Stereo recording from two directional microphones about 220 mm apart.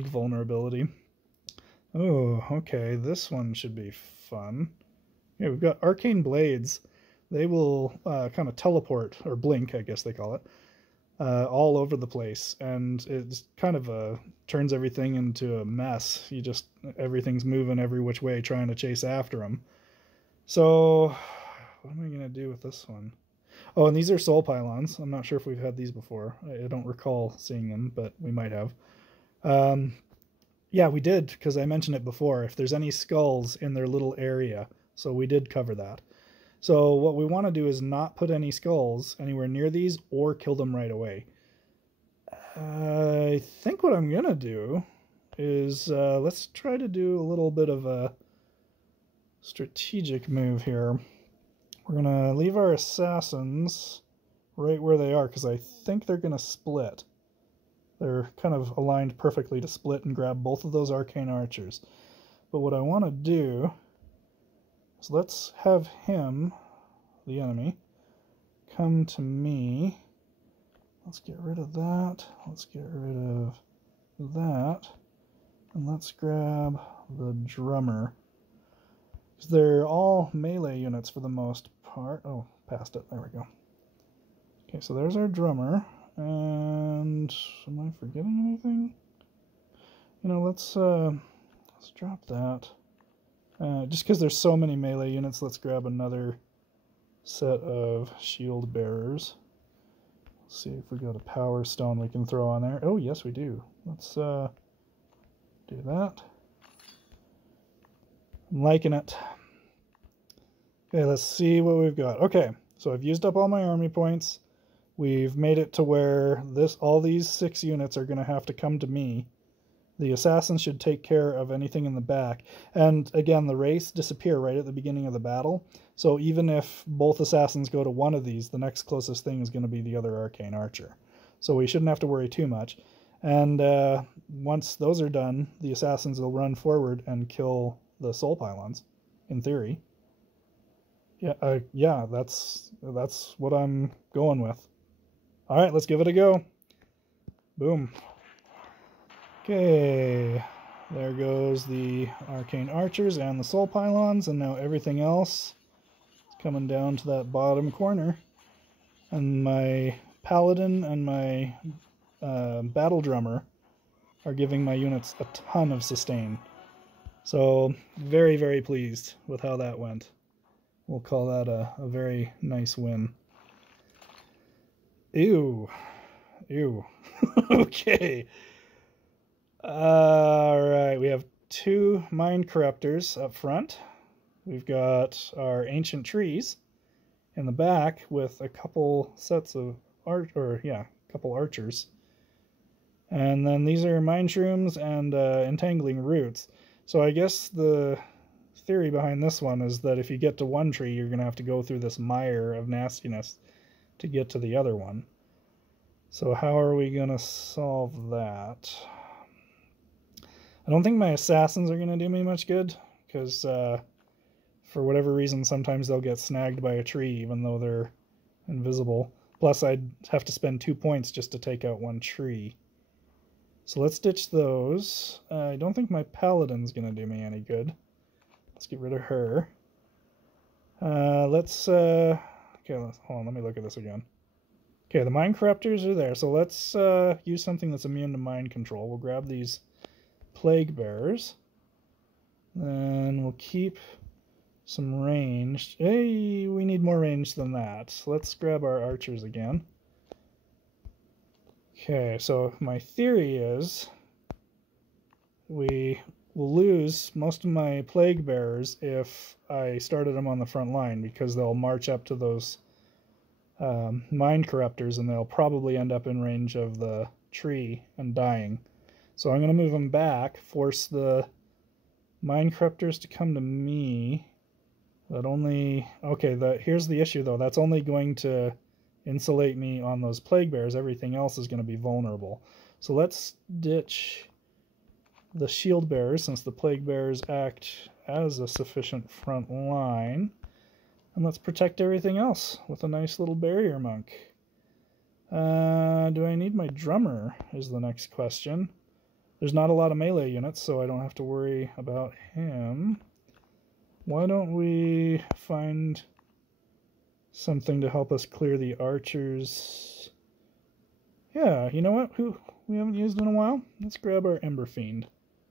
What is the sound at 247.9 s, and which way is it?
Speech, 5° right (ahead or behind).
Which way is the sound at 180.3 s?
Centre (ahead or behind).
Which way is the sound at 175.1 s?
5° right (ahead or behind).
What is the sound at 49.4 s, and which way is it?
Speech, 10° right (ahead or behind).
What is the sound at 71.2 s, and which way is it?
Speech, 15° right (ahead or behind).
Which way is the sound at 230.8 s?
10° right (ahead or behind).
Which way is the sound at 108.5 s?
5° right (ahead or behind).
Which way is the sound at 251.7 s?
20° right (ahead or behind).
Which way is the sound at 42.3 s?
10° right (ahead or behind).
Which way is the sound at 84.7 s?
20° right (ahead or behind).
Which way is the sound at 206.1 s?
5° right (ahead or behind).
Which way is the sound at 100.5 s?
10° right (ahead or behind).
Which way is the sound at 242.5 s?
20° right (ahead or behind).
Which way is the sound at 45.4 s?
10° right (ahead or behind).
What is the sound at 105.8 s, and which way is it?
Speech, 10° right (ahead or behind).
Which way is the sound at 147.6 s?
Centre (ahead or behind).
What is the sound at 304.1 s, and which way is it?
Speech, 15° right (ahead or behind).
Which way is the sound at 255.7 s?
10° right (ahead or behind).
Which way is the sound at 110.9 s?
5° right (ahead or behind).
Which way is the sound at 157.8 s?
Centre (ahead or behind).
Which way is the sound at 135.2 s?
10° right (ahead or behind).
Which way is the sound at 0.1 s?
5° right (ahead or behind).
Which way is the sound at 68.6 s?
10° right (ahead or behind).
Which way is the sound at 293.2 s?
20° right (ahead or behind).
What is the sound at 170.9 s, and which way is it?
Speech, 15° right (ahead or behind).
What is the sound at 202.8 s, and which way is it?
Speech, 5° right (ahead or behind).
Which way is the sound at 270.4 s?
15° right (ahead or behind).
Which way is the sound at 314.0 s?
25° right (ahead or behind).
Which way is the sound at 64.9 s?
15° right (ahead or behind).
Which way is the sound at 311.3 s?
15° right (ahead or behind).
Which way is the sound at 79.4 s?
10° right (ahead or behind).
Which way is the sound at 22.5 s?
Centre (ahead or behind).